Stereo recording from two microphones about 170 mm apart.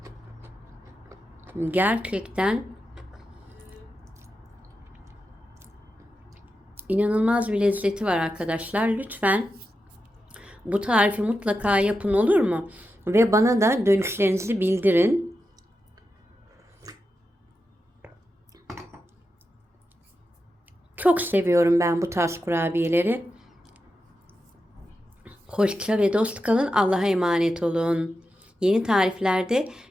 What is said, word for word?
Gerçekten inanılmaz bir lezzeti var arkadaşlar. Lütfen bu tarifi mutlaka yapın, olur mu? Ve bana da dönüşlerinizi bildirin. Çok seviyorum ben bu tarz kurabiyeleri. Hoşça ve dost kalın. Allah'a emanet olun. Yeni tariflerde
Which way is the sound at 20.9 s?
10° right (ahead or behind).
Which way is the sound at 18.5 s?
20° right (ahead or behind).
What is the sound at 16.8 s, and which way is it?
Dog, 20° right (ahead or behind).